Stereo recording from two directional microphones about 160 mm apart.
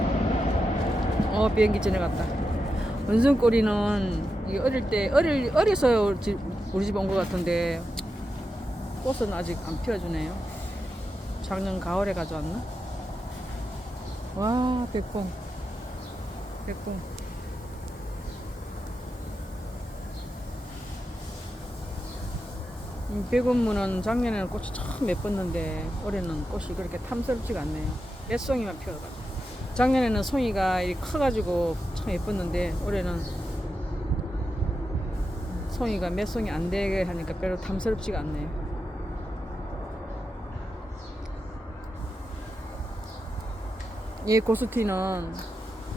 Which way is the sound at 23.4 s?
5° left (ahead or behind).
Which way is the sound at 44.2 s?
15° right (ahead or behind).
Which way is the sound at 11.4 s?
Centre (ahead or behind).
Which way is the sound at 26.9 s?
10° right (ahead or behind).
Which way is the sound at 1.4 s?
5° right (ahead or behind).